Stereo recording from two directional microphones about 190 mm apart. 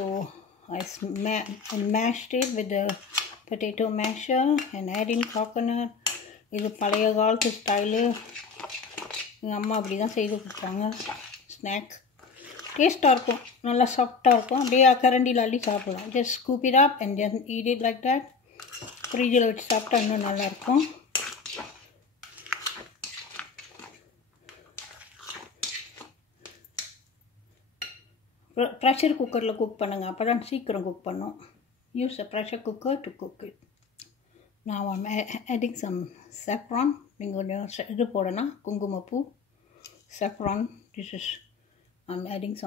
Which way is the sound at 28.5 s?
35° left (ahead or behind).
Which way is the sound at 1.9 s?
40° left (ahead or behind).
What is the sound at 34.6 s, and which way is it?
Speech, 40° left (ahead or behind).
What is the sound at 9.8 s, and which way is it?
Speech, 40° left (ahead or behind).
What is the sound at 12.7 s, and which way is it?
Speech, 40° left (ahead or behind).